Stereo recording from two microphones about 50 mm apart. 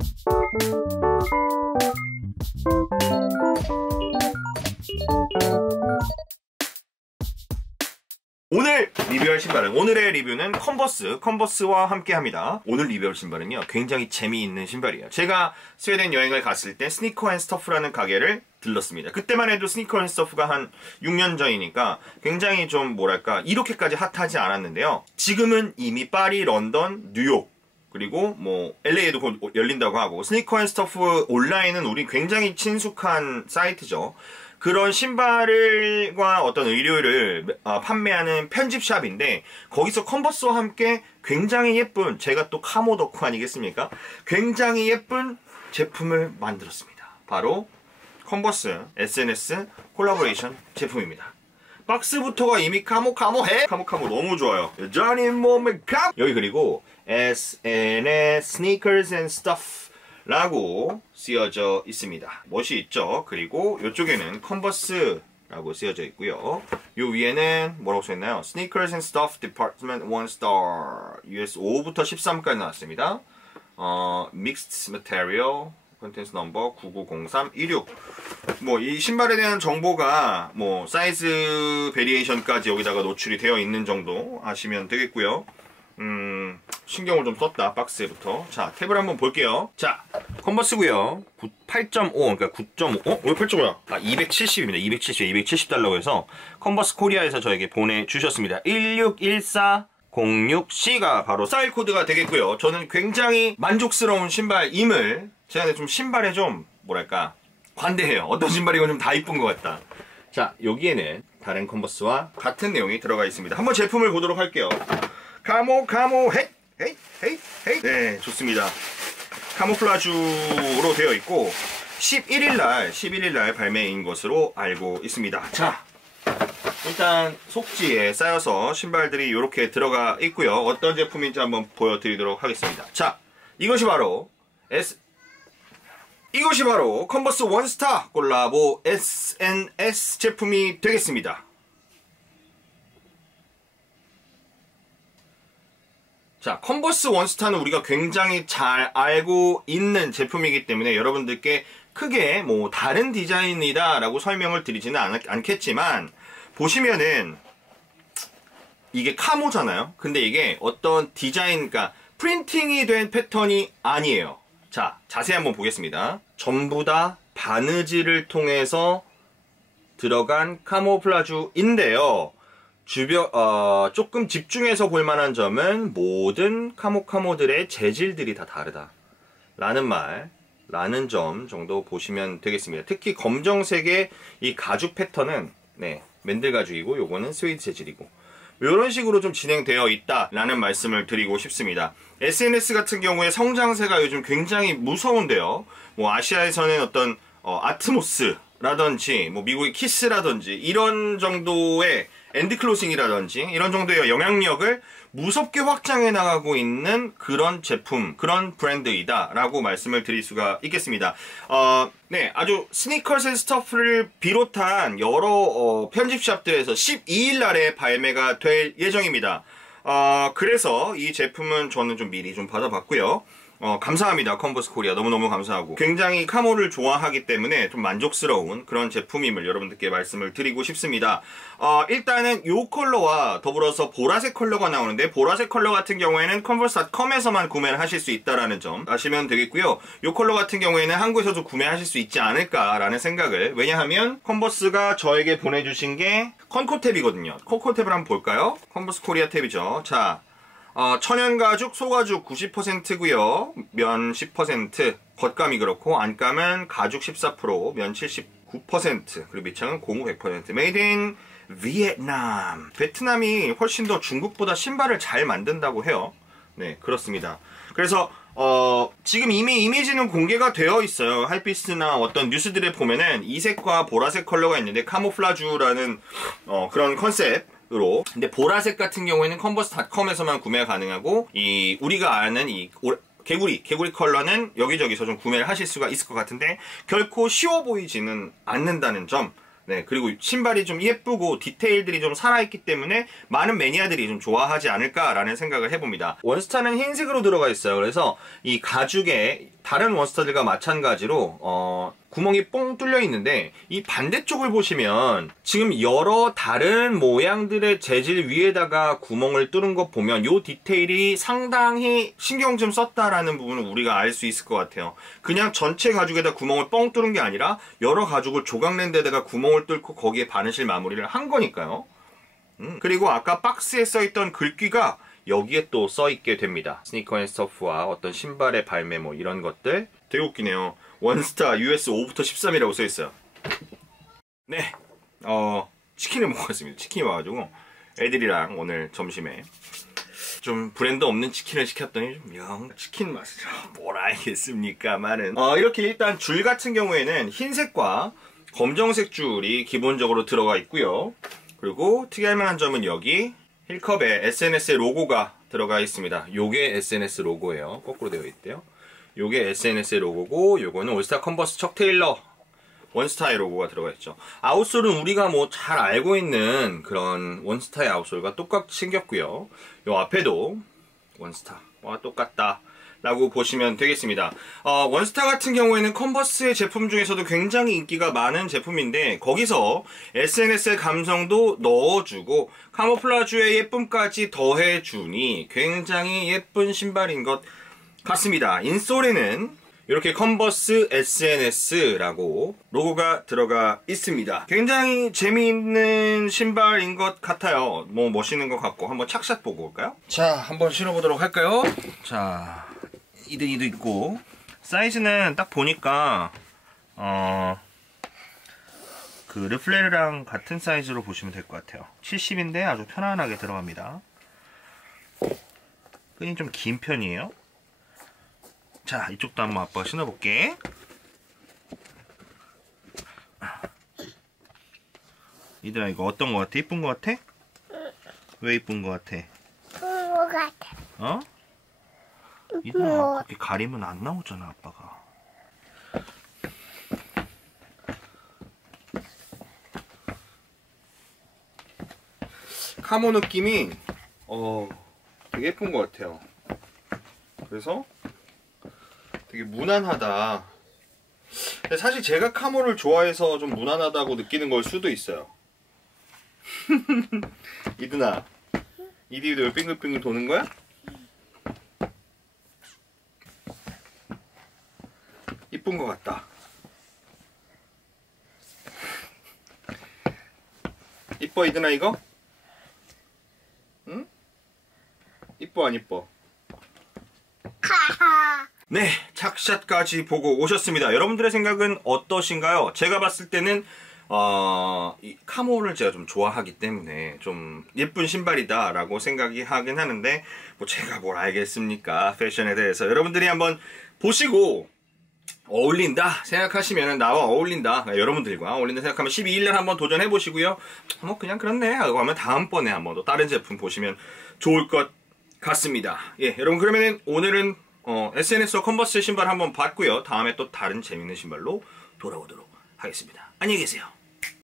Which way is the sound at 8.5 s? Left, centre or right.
Centre.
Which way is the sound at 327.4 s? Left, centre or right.
Centre.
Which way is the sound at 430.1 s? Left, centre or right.
Right.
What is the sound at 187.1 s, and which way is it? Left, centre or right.
Speech, centre.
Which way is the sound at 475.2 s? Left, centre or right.
Centre.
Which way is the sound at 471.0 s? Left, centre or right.
Centre.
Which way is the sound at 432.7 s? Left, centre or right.
Centre.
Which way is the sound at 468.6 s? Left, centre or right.
Centre.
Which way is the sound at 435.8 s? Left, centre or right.
Centre.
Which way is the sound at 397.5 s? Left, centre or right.
Centre.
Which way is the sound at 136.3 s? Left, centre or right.
Centre.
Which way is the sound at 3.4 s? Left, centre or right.
Centre.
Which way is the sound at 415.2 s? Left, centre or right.
Right.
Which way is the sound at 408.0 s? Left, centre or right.
Centre.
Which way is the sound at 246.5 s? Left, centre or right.
Centre.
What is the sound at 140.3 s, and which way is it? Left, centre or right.
Speech, centre.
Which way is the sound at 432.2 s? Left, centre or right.
Centre.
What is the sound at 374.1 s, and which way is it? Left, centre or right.
Speech, centre.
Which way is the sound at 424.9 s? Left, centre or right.
Centre.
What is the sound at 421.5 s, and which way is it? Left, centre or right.
Horse, centre.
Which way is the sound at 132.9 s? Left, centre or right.
Centre.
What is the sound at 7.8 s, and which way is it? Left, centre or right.
Music, centre.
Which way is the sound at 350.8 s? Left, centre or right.
Centre.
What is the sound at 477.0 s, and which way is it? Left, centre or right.
Speech, centre.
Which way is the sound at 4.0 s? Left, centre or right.
Centre.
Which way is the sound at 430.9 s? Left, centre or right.
Centre.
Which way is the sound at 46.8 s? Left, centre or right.
Centre.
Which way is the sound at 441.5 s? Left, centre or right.
Centre.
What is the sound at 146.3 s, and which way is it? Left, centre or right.
Speech, centre.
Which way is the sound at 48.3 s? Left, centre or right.
Centre.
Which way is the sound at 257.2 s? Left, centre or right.
Centre.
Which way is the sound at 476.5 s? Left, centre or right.
Centre.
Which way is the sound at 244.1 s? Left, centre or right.
Centre.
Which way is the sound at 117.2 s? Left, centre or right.
Centre.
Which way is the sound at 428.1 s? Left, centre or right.
Centre.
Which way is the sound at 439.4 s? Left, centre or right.
Centre.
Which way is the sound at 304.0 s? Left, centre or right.
Centre.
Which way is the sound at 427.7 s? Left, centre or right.
Centre.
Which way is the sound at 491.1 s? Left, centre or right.
Centre.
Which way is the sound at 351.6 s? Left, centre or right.
Centre.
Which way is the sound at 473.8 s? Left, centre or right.
Centre.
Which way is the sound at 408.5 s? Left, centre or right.
Centre.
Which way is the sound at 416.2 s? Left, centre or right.
Centre.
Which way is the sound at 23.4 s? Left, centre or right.
Centre.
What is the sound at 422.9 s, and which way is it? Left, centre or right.
Dog, centre.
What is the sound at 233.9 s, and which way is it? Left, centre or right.
Speech, centre.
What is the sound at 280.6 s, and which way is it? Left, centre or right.
Speech, centre.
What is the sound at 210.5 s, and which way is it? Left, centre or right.
Speech, centre.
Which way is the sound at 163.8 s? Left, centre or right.
Centre.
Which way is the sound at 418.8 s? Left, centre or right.
Centre.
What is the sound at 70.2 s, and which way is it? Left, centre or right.
Speech, centre.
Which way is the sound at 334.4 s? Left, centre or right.
Centre.